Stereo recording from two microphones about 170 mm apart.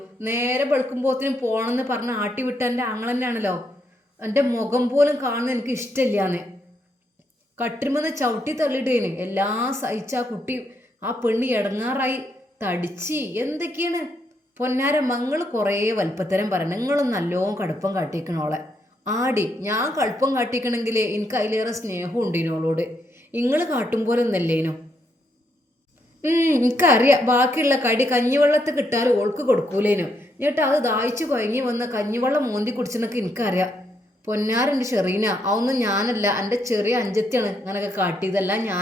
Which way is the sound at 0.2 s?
15° right (ahead or behind).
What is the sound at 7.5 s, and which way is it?
Speech, 15° right (ahead or behind).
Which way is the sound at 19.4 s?
15° right (ahead or behind).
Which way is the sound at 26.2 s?
15° right (ahead or behind).